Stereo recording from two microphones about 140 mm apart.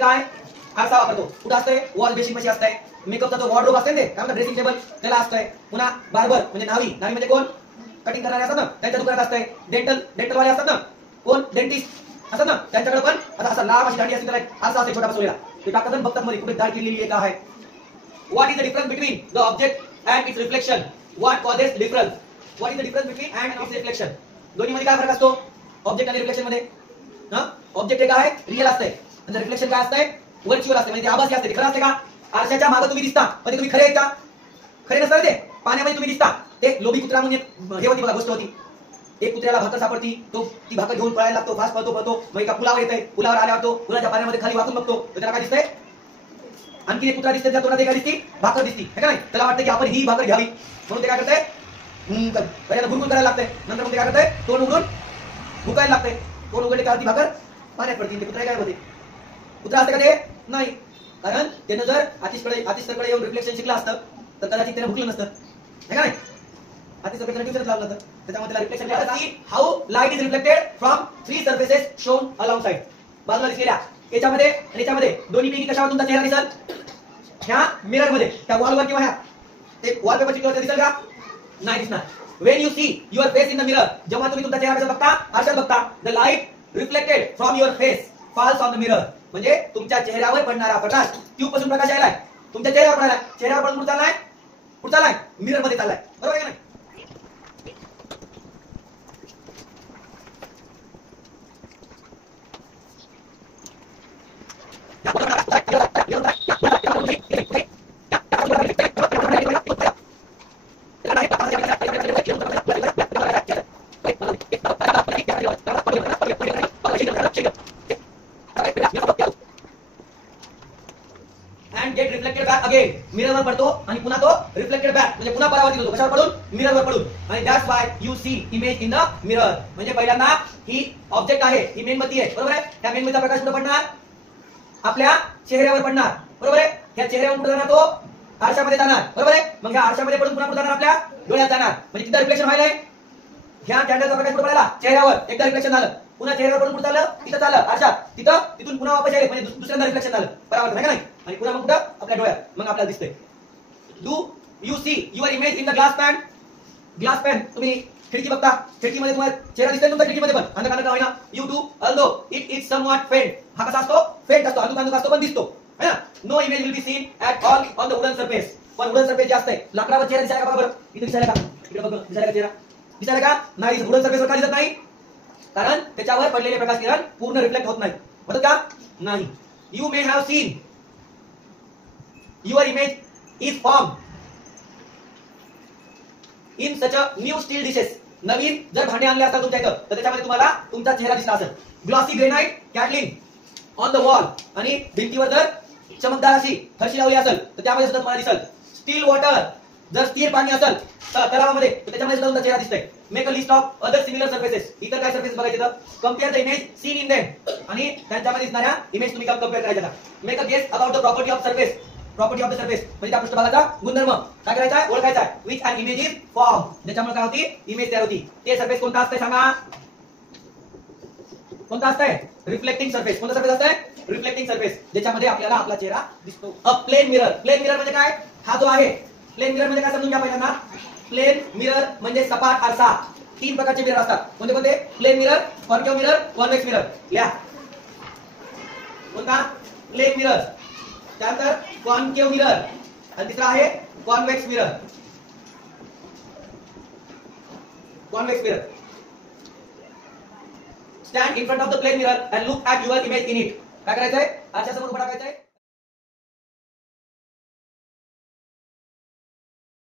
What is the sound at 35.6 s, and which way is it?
Speech, 25° right (ahead or behind).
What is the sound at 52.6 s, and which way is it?
Speech, 25° right (ahead or behind).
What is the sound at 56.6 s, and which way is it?
Speech, 25° right (ahead or behind).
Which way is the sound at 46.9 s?
25° right (ahead or behind).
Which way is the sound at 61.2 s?
25° right (ahead or behind).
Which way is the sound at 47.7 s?
25° right (ahead or behind).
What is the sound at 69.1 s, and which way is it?
Speech, 20° right (ahead or behind).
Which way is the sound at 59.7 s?
25° right (ahead or behind).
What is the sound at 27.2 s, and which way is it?
A man's voice, 35° right (ahead or behind).